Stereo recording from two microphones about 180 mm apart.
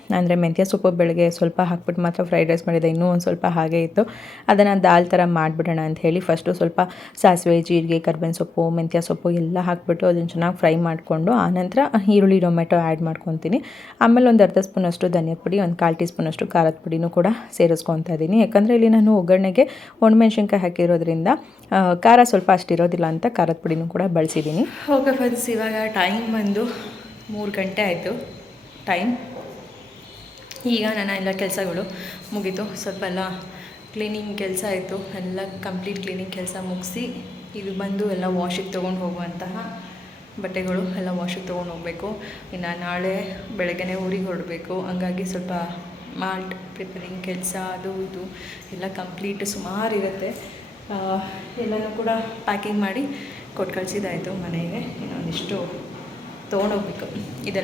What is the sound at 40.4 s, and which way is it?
A woman's voice, centre (ahead or behind).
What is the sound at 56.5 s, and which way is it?
A woman's voice, 15° left (ahead or behind).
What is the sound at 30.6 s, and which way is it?
A woman's voice, centre (ahead or behind).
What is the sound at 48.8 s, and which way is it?
A woman's voice, centre (ahead or behind).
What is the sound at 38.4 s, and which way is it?
A woman's voice, centre (ahead or behind).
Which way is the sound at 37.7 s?
Centre (ahead or behind).